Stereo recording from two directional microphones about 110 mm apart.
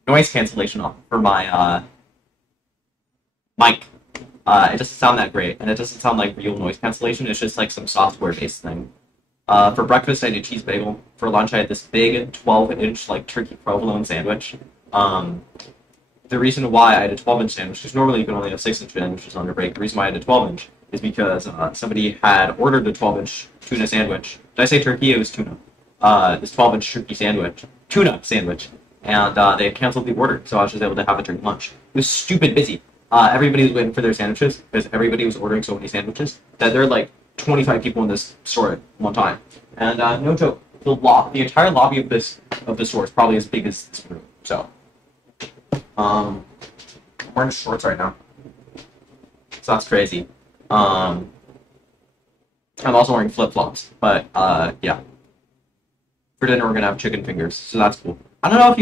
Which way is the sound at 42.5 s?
10° left (ahead or behind).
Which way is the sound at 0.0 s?
15° left (ahead or behind).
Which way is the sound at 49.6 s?
15° left (ahead or behind).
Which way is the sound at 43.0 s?
10° left (ahead or behind).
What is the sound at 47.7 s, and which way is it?
Speech, 25° left (ahead or behind).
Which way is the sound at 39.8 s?
5° left (ahead or behind).